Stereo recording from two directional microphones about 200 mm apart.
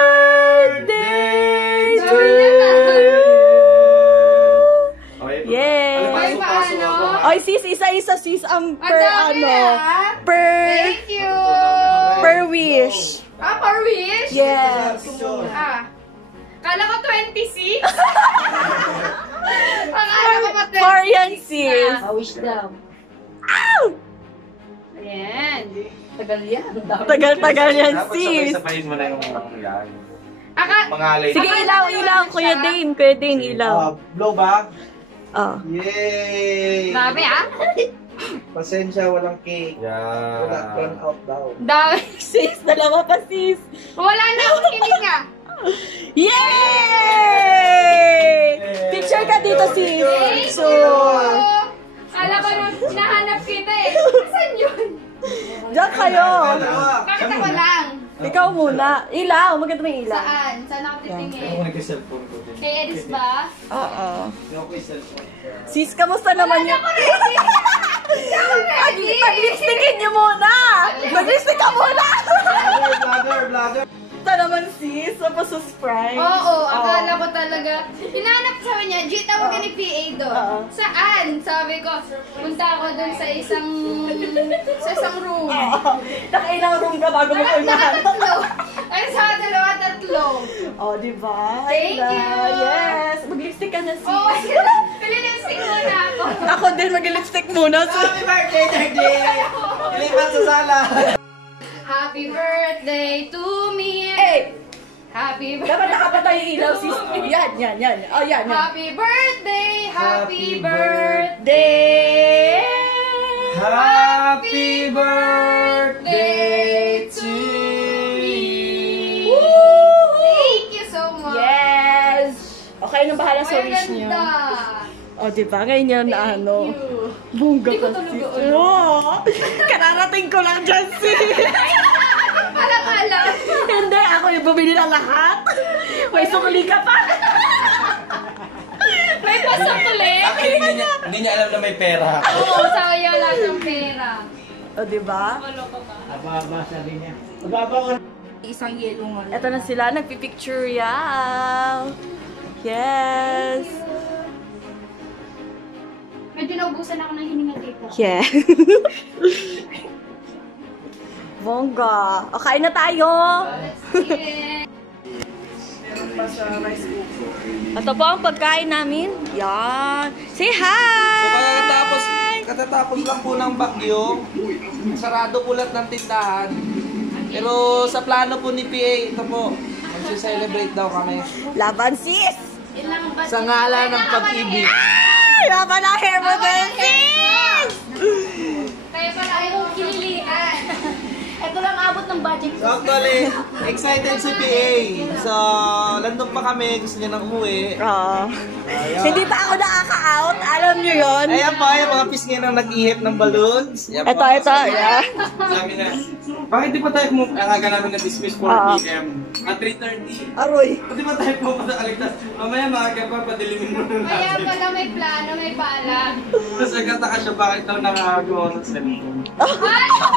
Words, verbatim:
birthday to you! Yay! Ay, sis, isa-isa, sis, ang per, ano, per, thank you! Per wish. Ah, per wish? Yes. Ah. Kala ko twenty-six. Akala ko pa twenty-six. For yan, sis. Ah, wish daw. Ow! Ayan. Tagal yan. Tagal-tagal yan, sis. Sabay-sabayin mo na yung yan. Aka, sige, ilaw, ilaw. Kuya Dane, Kuya Dane, ilaw. Blow ba? Oh. Yay! Dami, ah? Pasensya, walang cake. Yeah. Wala, run out daw. Dami, sis. Dalawa pa, sis. Wala na akong hininga. Yay! Picture ka dito, sis. So, alam ko nung nahanap kita eh. Saan yun? Diyan kayo. Bakit ako lang? Ikaw muna. Ilaw. Maganda may ilaw. Saan? Saan ako titingin? Ako nag-cellphone ko din. Kay Edis ba? Oo. Ako yung cellphone. Sis, kamusta naman yun? Wala na ako ready. Pag-lipstickin niyo muna. Mag-lipstick ka muna. Vlogger, vlogger. Ito naman, sis. Tapos sa Sprite. Oo, akala ko talaga. Hinahanap sabi niya, G, tawagin ni P A doon. Saan? Sabi ko, punta ako doon sa isang sa isang room. Nakailang room ka bago mo kayo nakatatlo. Ay, sa dalawa, tatlo. O, diba? Thank you. Yes. Mag-lipstick ka na, sis. Oo, pili-lipstick muna ako. Ako din, mag-lipstick muna. Happy birthday, Daddy! Ilipat sa sala. Happy birthday to me. Hey! Happy birthday. Dapat nakapatay yung ilaw, sis. Yan, yan, yan. Oh, yan, yan. Happy birthday, happy birthday. Happy birthday to me. Thank you so much. Yes. Okay, nang bahala sa wish niyo. O, oh, diba? Ngayon yan na ano. Bungga ka, sis. Oo. Kararating ko lang dyan, sis. Parang alam. Hindi, ako yung bumili na lahat. May sukli ka pa. May pasukli. Hindi niya alam na may pera. Oo, sa kaya wala ng pera. O, diba? Maloko ka. Ababa, sabi niya. Ababa ko. Isang yellow nga. Ito na sila, nagpipicture yan. Yes. Medyo naubusan ako ng hininga dito. Yeah. Bongga. O, kain na tayo. Let's eat. Meron pa sa rice cooker. Ito po ang pagkain namin. Yan. Say hi! So, katatapos, katatapos lang po ng bagyo. Sarado po lahat ng tindahan. Pero sa plano po ni P A, ito po. Mag-celebrate daw kami. Laban, sis! Sa ngala ng pag-ibig. Laban ang hair mo din, sis! Kaya pala ayaw kililihan. Ito lang abot ng budget. So actually, excited si P A. So, landong pa kami. Gusto niya nang umuwi. Oo. Hindi pa ako nakaka-out. Alam niyo yun? Ayan pa, yung mga pisngi nang nag-ihip ng balloons. Ito, ito. Yeah. Sabi na, bakit di pa tayo kumakaga namin na-dismiss four P M? At three thirty. Aroy. Di ba tayo pumunta kaligtas? Mamaya maaga pa, padilimin mo na natin. Kaya pala may plano, may pala. Tapos nagkataka siya bakit daw nakagawa sa cellphone.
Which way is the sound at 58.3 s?
10° right (ahead or behind).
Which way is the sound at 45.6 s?
25° left (ahead or behind).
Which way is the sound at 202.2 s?
50° left (ahead or behind).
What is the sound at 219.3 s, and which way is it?
A child's voice, 10° right (ahead or behind).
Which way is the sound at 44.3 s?
30° left (ahead or behind).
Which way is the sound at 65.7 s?
15° right (ahead or behind).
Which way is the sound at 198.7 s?
10° left (ahead or behind).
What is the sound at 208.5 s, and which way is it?
A child's voice, 10° right (ahead or behind).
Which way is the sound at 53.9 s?
15° right (ahead or behind).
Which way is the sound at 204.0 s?
10° right (ahead or behind).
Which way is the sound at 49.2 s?
15° right (ahead or behind).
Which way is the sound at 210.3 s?
15° right (ahead or behind).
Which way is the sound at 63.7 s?
5° right (ahead or behind).